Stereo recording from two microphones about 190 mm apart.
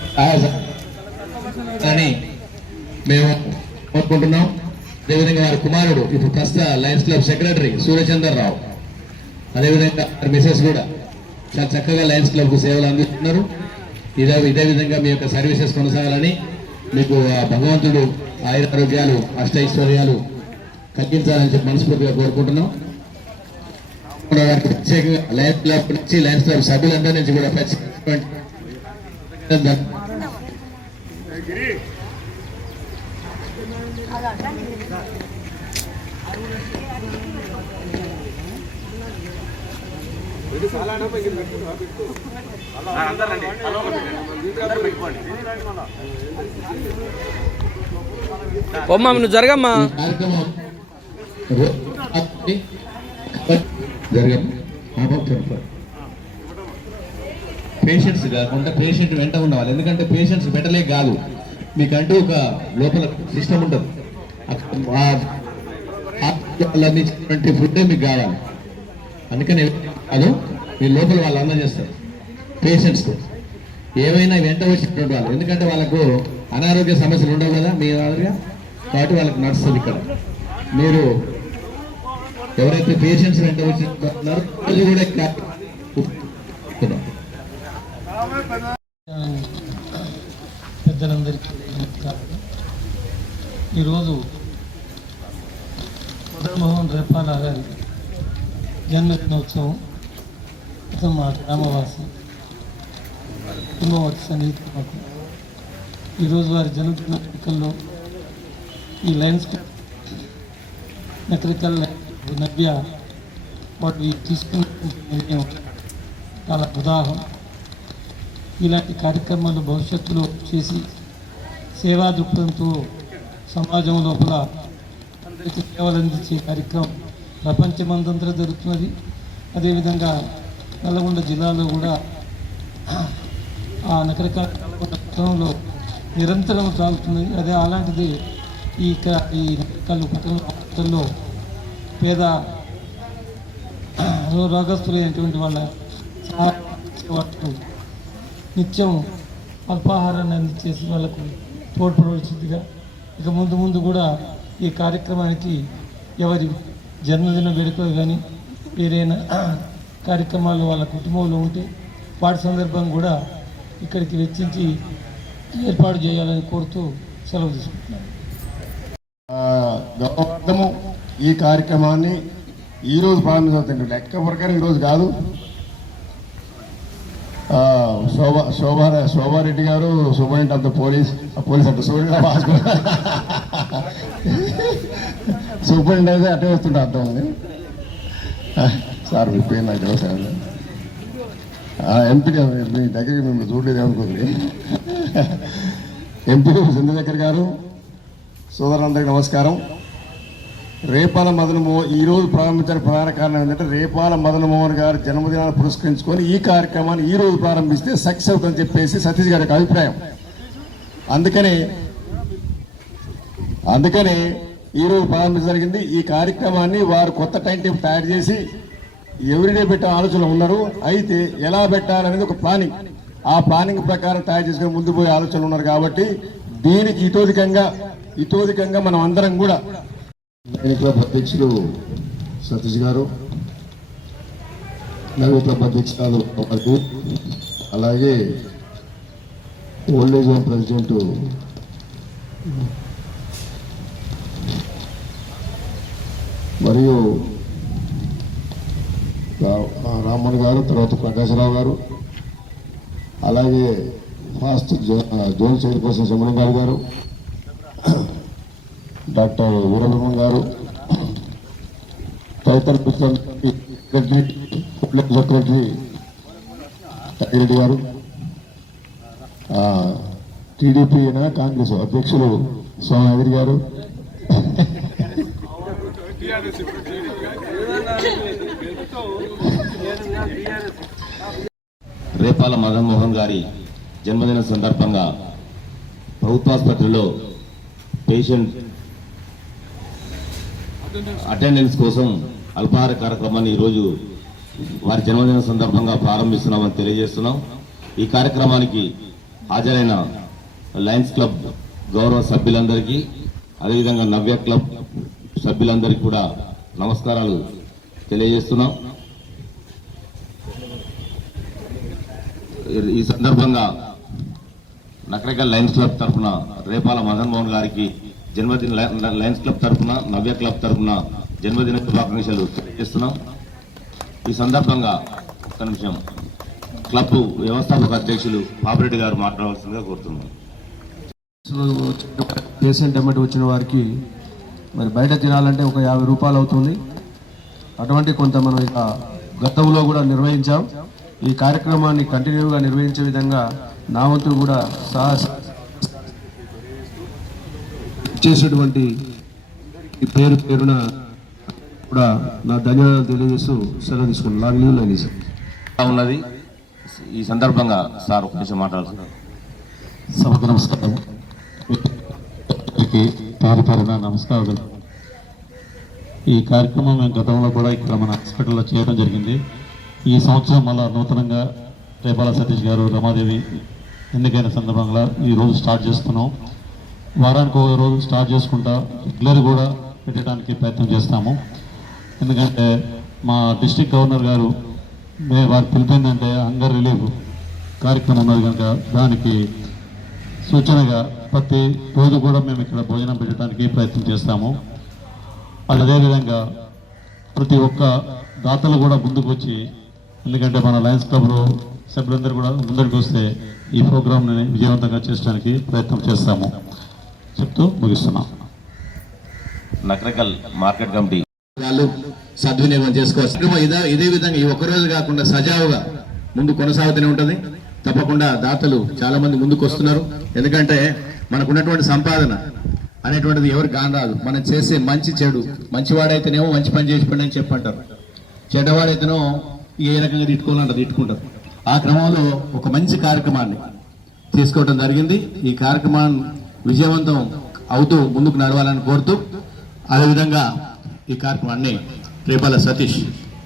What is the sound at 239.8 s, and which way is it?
A man's voice, 35° left (ahead or behind).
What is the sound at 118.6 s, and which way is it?
Speech, 30° left (ahead or behind).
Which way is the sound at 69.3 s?
30° left (ahead or behind).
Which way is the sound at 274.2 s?
35° left (ahead or behind).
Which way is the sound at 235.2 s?
35° left (ahead or behind).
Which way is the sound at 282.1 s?
35° left (ahead or behind).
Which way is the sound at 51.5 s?
35° left (ahead or behind).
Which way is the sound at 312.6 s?
30° left (ahead or behind).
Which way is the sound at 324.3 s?
35° left (ahead or behind).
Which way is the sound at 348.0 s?
35° left (ahead or behind).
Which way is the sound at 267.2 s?
35° left (ahead or behind).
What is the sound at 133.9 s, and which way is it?
Speech, 35° left (ahead or behind).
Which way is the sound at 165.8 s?
30° left (ahead or behind).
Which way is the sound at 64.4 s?
25° left (ahead or behind).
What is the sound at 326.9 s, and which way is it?
A man's voice, 35° left (ahead or behind).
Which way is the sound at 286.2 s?
35° left (ahead or behind).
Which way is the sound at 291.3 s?
35° left (ahead or behind).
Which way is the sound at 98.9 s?
35° left (ahead or behind).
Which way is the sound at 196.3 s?
35° left (ahead or behind).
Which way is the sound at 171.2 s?
35° left (ahead or behind).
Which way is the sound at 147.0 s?
35° left (ahead or behind).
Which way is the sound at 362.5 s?
35° left (ahead or behind).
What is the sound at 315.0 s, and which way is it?
A man's voice, 35° left (ahead or behind).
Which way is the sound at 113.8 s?
35° left (ahead or behind).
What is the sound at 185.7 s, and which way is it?
A man's voice, 25° left (ahead or behind).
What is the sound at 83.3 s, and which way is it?
A man's voice, 30° left (ahead or behind).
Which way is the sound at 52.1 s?
30° left (ahead or behind).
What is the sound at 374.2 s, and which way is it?
A man's voice, 30° left (ahead or behind).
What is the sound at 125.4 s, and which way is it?
Speech, 30° left (ahead or behind).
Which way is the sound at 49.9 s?
25° left (ahead or behind).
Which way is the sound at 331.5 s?
25° left (ahead or behind).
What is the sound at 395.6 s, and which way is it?
A man's voice, 35° left (ahead or behind).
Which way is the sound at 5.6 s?
30° left (ahead or behind).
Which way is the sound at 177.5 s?
30° left (ahead or behind).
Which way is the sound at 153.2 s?
35° left (ahead or behind).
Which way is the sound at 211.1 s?
30° left (ahead or behind).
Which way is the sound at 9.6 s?
30° left (ahead or behind).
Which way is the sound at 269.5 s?
35° left (ahead or behind).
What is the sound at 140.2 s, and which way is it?
A man's voice, 35° left (ahead or behind).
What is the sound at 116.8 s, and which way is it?
Speech, 30° left (ahead or behind).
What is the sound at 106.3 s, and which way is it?
Speech, 30° left (ahead or behind).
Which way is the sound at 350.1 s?
35° left (ahead or behind).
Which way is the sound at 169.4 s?
30° left (ahead or behind).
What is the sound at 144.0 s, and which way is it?
A man's voice, 35° left (ahead or behind).